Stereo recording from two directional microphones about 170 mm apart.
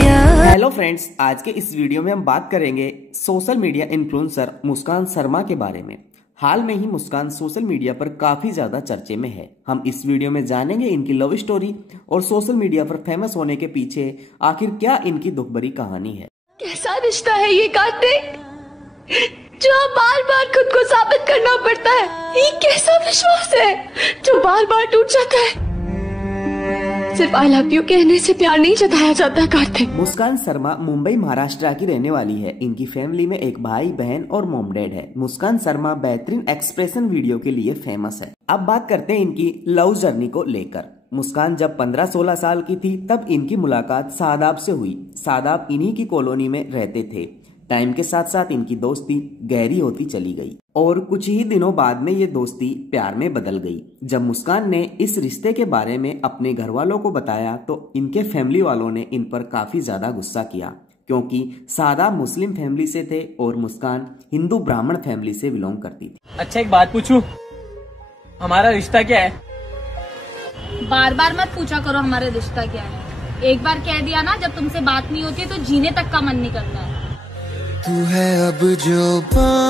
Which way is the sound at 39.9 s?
35° left (ahead or behind).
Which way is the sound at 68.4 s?
Centre (ahead or behind).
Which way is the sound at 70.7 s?
Centre (ahead or behind).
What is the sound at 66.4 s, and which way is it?
A woman's voice, centre (ahead or behind).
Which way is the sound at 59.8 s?
35° left (ahead or behind).